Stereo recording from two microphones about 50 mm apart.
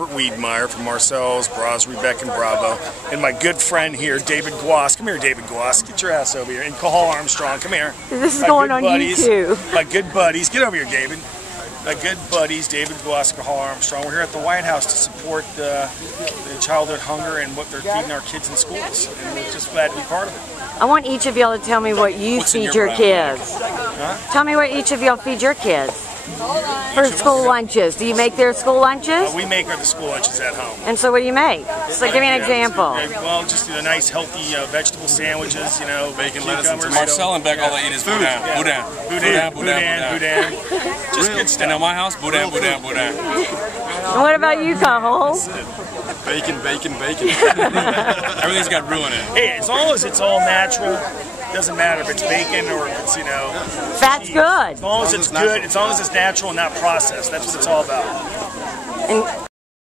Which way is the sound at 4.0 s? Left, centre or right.
Centre.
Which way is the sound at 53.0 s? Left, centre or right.
Centre.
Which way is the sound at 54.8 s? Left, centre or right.
Left.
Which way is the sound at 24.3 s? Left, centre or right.
Centre.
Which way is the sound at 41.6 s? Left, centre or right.
Centre.